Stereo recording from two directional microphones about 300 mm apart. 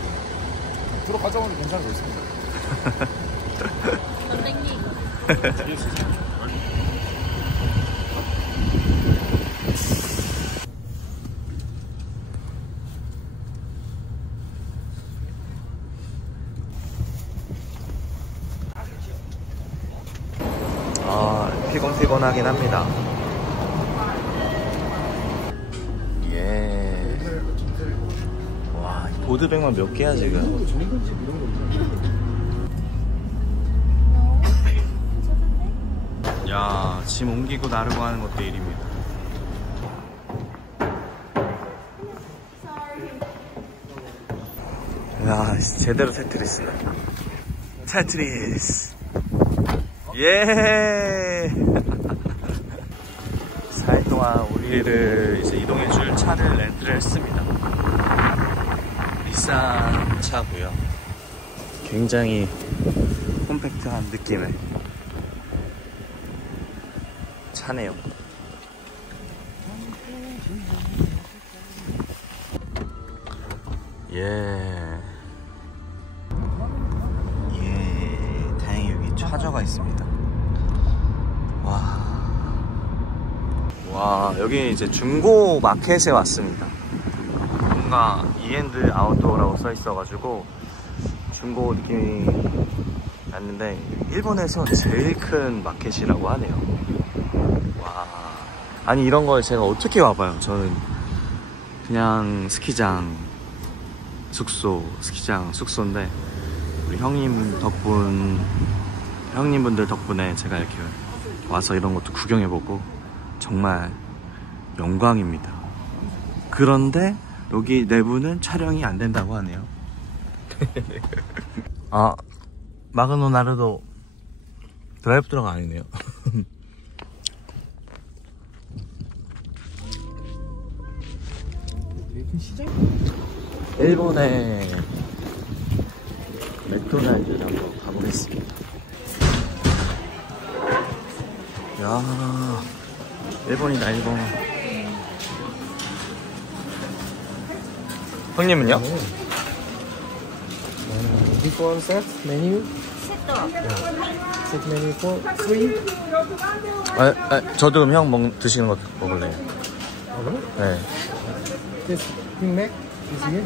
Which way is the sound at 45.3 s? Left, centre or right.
Centre.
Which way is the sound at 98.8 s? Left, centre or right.
Centre.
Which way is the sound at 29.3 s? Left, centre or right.
Left.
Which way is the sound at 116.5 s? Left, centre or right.
Centre.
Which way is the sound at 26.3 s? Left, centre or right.
Centre.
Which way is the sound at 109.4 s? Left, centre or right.
Centre.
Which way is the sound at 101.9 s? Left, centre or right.
Centre.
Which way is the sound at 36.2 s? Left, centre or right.
Centre.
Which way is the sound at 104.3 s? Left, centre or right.
Centre.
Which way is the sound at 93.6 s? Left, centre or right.
Centre.